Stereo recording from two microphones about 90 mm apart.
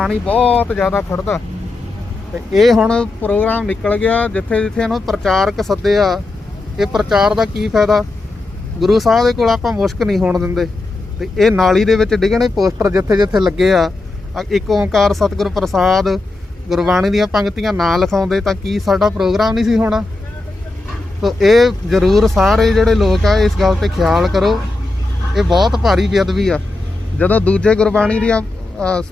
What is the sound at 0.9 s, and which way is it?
Speech, 25° left (ahead or behind).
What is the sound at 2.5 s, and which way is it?
Speech, centre (ahead or behind).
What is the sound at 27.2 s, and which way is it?
Speech, 15° left (ahead or behind).